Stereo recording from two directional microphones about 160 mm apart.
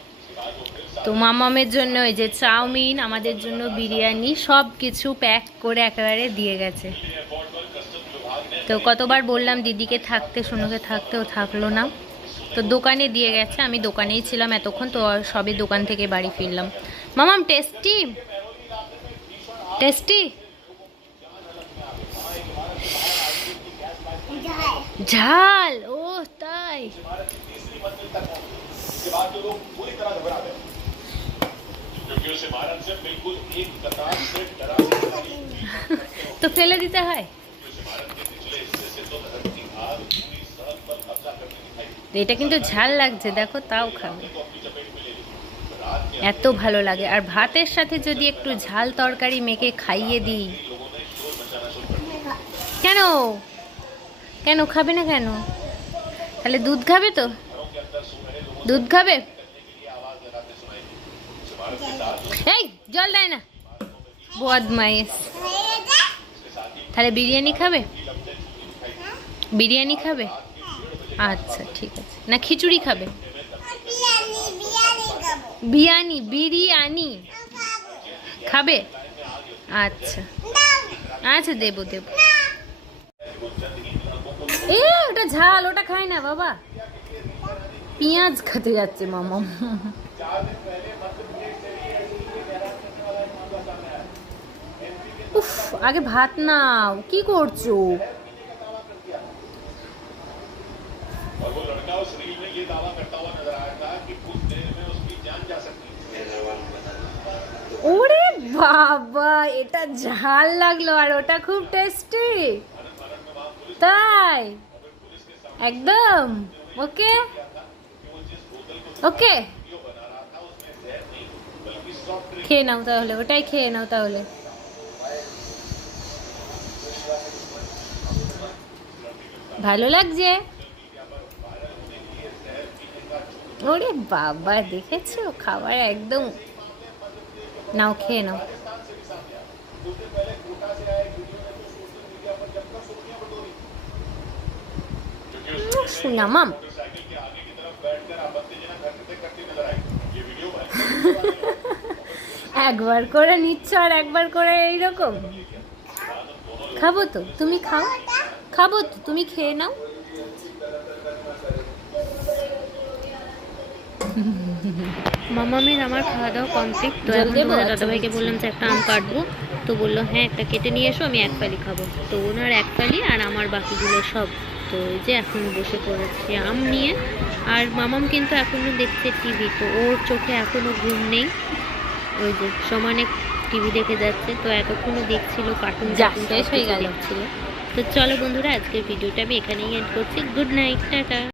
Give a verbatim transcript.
তো মামামের জন্য ওই যে চাউমিন, আমাদের জন্য বিরিয়ানি, সব কিছু প্যাক করে একেবারে দিয়ে গেছে। তো কতবার বললাম দিদিকে থাকতে, সোনুকে থাকতে, ও থাকলো না। তো দোকানে দিয়ে গেছে, আমি দোকানেই ছিলাম এতক্ষণ। তো সবে দোকান থেকে বাড়ি ফিরলাম। মামাম টেস্টি টেস্টি ঝাল, ও তাই। তো ফেলে দিতে হয়। এটা কিন্তু ঝাল লাগছে দেখো, তাও খাবে, এত ভালো লাগে। আর ভাতের সাথে যদি একটু ঝাল তরকারি মেখে খাইয়ে দিই। কেন কেন খাবে না কেন? তাহলে দুধ খাবে? তো দুধ খাবে। এই জল দেয় না, বদমাইশ। তাহলে বিরিয়ানি খাবে? বিরিয়ানি খাবে? আচ্ছা ঠিক আছে। না খিচুড়ি খাবে? বিরিয়ানি বিরিয়ানি খাবে? আচ্ছা আচ্ছা দেবো দেবো। এ ওটা ঝাল, ওটা খায় না বাবা। পেঁয়াজ খেতে যাচ্ছে মামা। উফ, আগে ভাত নাও, কি করছো? ওরে বাবা, এটা ঝাল লাগলো আর ওটা খুব টেস্টি, তাই? একদম ওকে ওকে, খেয়ে নাও তাহলে, ওটাই খেয়ে নাও তাহলে। ভালো লাগছে? ওরে বাবা, দেখেছো খাবার একদম। নাও খেয়ে নাও। শোনা মাম, একবার করে নিচ্ছ আর একবার করে এইরকম। খাবো তো, তুমি খাও। খাবো তো, তুমি খেয়ে নাও। মামামের আমার খাওয়া দাওয়া কমপ্লিট। তো এখন তোমার দাদাভাইকে বললাম যে একটা আম কাটবো, তো বললো হ্যাঁ একটা কেটে নিয়ে এসো, আমি এক ফালি খাবো। তো ওনার এক ফালি আর আমার বাকিগুলো সব। তো এই যে এখন বসে পড়েছি আম নিয়ে। আর মামাম কিন্তু এখনও দেখছে টিভি, তো ওর চোখে এখনও ঘুম নেই। ওই যে সমানে টিভি দেখে যাচ্ছে, তো এতক্ষণও দেখছিল কার্টুন, শেষ হয়ে গেল ছিল। তো চলো বন্ধুরা, আজকের ভিডিওটা আমি এখানেই এন্ড করছি। Good night, tata.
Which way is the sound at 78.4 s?
20° left (ahead or behind).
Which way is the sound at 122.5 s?
25° right (ahead or behind).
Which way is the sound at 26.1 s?
15° right (ahead or behind).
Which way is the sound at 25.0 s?
20° left (ahead or behind).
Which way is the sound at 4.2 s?
25° left (ahead or behind).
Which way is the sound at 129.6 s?
30° right (ahead or behind).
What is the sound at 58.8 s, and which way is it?
Speech, 20° left (ahead or behind).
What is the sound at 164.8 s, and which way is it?
Speech, centre (ahead or behind).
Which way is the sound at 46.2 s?
10° left (ahead or behind).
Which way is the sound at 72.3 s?
5° left (ahead or behind).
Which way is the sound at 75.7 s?
15° left (ahead or behind).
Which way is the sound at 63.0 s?
20° left (ahead or behind).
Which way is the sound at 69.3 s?
10° left (ahead or behind).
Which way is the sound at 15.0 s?
25° left (ahead or behind).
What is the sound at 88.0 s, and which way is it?
A woman's voice, 25° right (ahead or behind).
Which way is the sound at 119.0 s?
20° right (ahead or behind).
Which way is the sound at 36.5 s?
15° left (ahead or behind).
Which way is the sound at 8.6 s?
15° left (ahead or behind).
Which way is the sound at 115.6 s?
25° right (ahead or behind).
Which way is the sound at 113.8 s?
20° right (ahead or behind).